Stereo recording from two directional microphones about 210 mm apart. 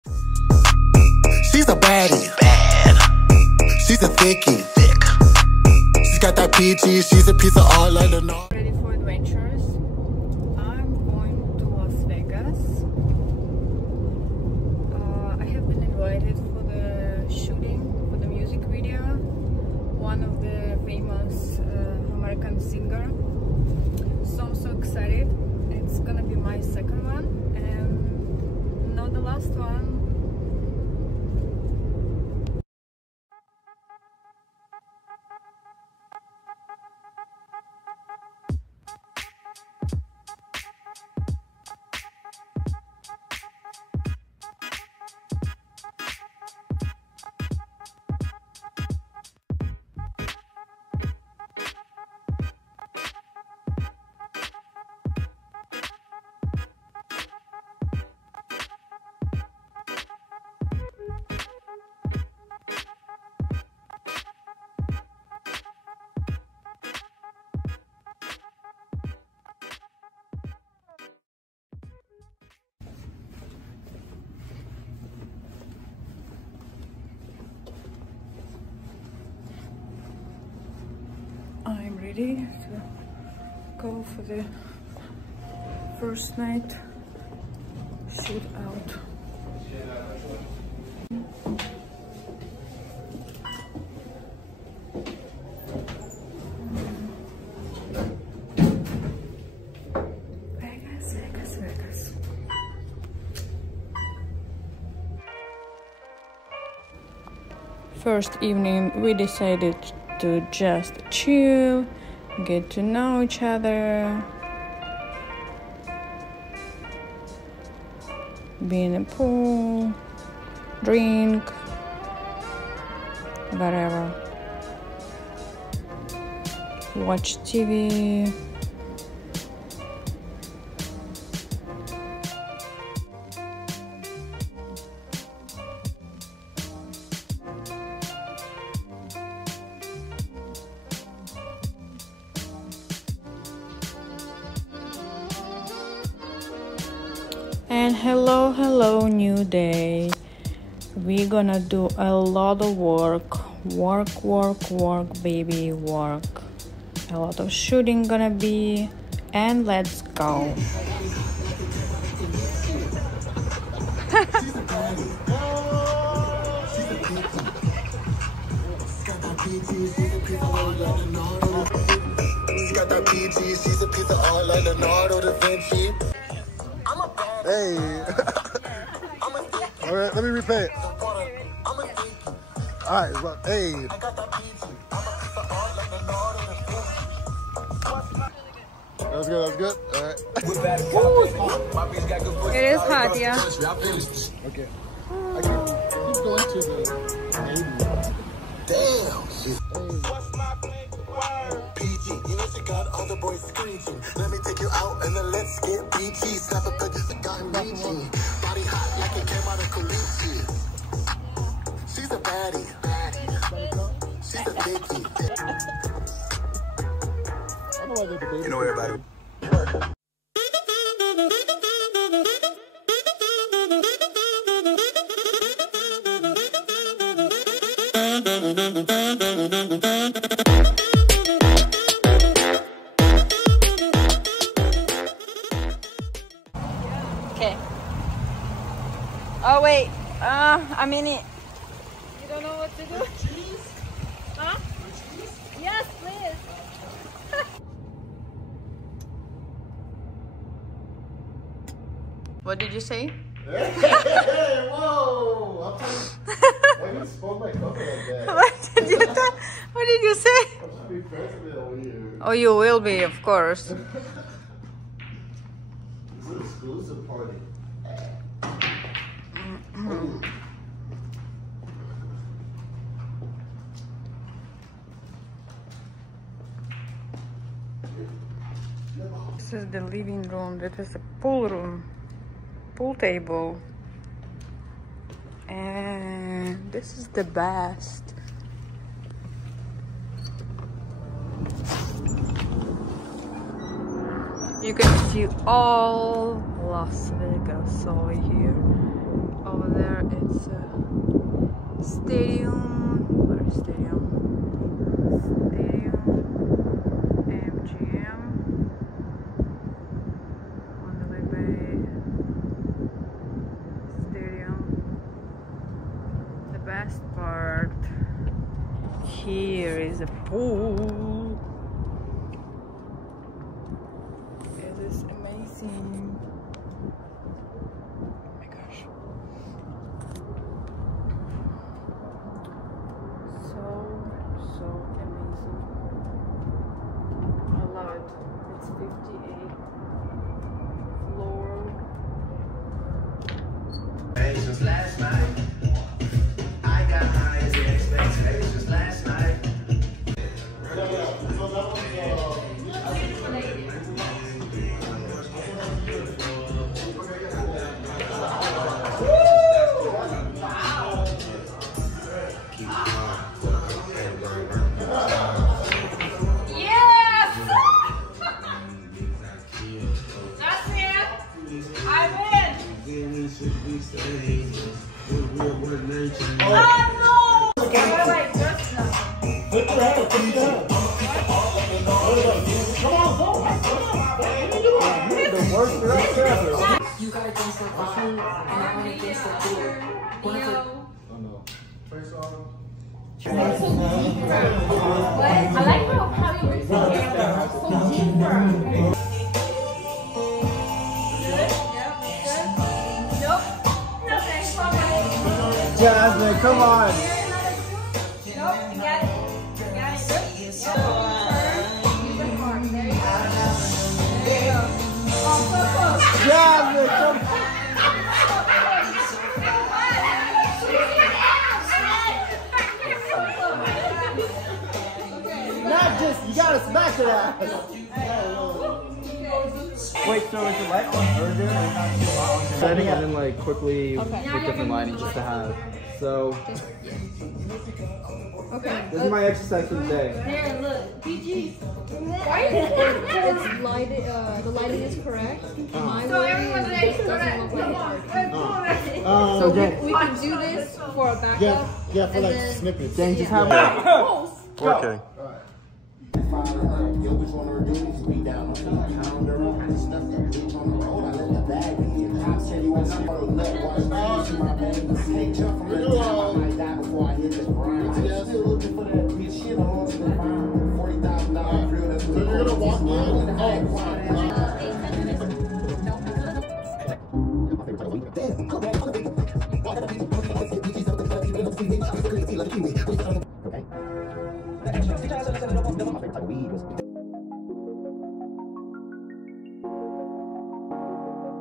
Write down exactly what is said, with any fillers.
She's a baddie. Bad. She's a thickie. Thick. She's got that peachy. She's a piece of all I don't know. Ready for adventures? I'm going to Las Vegas. Uh, I have been invited for the shooting for the music video. One of the famous uh, American singer. So I'm so excited. It's gonna be my second one and not the last one. I'm ready to go for the first night shoot out. Vegas, Vegas, Vegas. First evening we decided to just chill, get to know each other, be in a pool, drink, whatever, watch T V. And hello, hello, new day. We're gonna do a lot of work. Work, work, work, baby, work. A lot of shooting gonna be. And let's go. Hey. All right, let me repay it. All right, well, hey. That was good, that was good. All right. It is hot, yeah. Okay. I can keep going to the baby. Damn. P G, you know she got all the boys screeching. Let me take you out and then let's get beachy. Snap a picture, the guy reaching. Body hot like it came out of Khaleesi. She's a baddie. She's a thickie. You know everybody. Okay. Oh wait, uh, I'm in it. You don't know what to do? Cheese? Huh? Cheese? Yes, please. What did you say? Hey, whoa! Why you spoil my coffee like that? What did you say? What did you say? Oh, you will be, of course. It's an exclusive party. Mm-hmm. This is the living room. That is a pool room, pool table, and this is the bath. You can see all Las Vegas over here. Over there, it's a stadium. Where's stadium? Stadium. M G M. Mandalay Bay. Stadium. The best part here is a pool. Amazing. Oh my gosh. So, so amazing. I love it. It's fifty-eight floor. Expectations last night. I got high as the expectations last night. Oh no! Okay, wait, wait, just now. Put your head up, put it down. Come on, go. What are you doing? The worst director ever. You got against the bottom, and I went against the door. One of the... Oh no. Face on. What? I like how how you mix the hair. So deeper. Jasmine, come on. Nope, you got it. You got it. There you go. There you go. Oh, so close. Jasmine, come on. Not just, you gotta smack it out. Wait, so is the light on her there and not too loud? Setting and then like quickly okay. with different lighting just to have. So okay. This is my exercise for the day. Here, look, B G. Why is it? It's lighted. Uh, the lighting is correct. Uh, my so everyone's like, doesn't look like it. Uh, um, so we, we can do this for a backup. Yeah, yeah, for like then, snippets. Then yeah. just have it. Okay. Yo, which one of her dudes be down on the calendar? I had stuff that bitch on the road. I let the bag in the top said he was on the left. Watch my bag. Hey, jump from the top. I might die before I hit this grind. I'm still looking for that bitch shit on the line. forty thousand dollars grill. That's what you're gonna walk in. Oh, okay.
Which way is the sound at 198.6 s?
20° right (ahead or behind).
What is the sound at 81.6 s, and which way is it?
A woman's voice, 5° right (ahead or behind).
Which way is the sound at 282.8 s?
10° left (ahead or behind).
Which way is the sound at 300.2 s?
20° right (ahead or behind).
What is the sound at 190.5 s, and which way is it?
Music, 15° left (ahead or behind).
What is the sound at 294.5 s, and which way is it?
Speech, 5° left (ahead or behind).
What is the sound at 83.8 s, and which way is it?
Speech, 5° right (ahead or behind).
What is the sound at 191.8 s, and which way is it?
Music, 5° right (ahead or behind).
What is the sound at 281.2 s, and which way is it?
Speech, 5° left (ahead or behind).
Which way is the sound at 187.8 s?
15° left (ahead or behind).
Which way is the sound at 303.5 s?
Centre (ahead or behind).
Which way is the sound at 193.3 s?
20° right (ahead or behind).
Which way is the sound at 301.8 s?
Centre (ahead or behind).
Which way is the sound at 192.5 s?
5° left (ahead or behind).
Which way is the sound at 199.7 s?
5° left (ahead or behind).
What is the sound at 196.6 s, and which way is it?
Music, 15° left (ahead or behind).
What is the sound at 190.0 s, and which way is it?
Speech, centre (ahead or behind).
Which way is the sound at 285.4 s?
10° left (ahead or behind).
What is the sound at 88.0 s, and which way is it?
A woman's voice, 10° right (ahead or behind).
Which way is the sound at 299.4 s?
5° left (ahead or behind).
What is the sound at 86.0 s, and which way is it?
A woman's voice, 10° right (ahead or behind).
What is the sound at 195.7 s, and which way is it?
Music, 25° left (ahead or behind).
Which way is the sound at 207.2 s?
45° left (ahead or behind).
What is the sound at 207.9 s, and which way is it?
Music, 10° left (ahead or behind).